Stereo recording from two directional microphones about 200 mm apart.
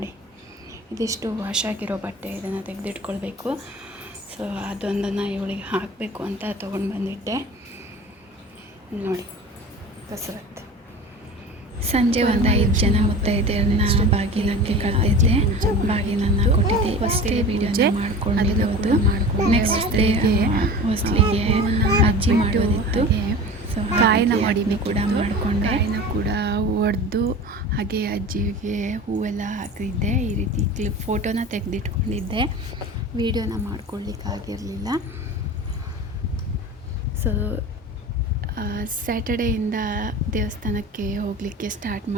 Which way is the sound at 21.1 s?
30° right (ahead or behind).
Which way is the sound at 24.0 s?
55° right (ahead or behind).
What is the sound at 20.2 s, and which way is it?
Music, 50° right (ahead or behind).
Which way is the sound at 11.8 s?
30° right (ahead or behind).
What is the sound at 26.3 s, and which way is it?
Speech, 55° right (ahead or behind).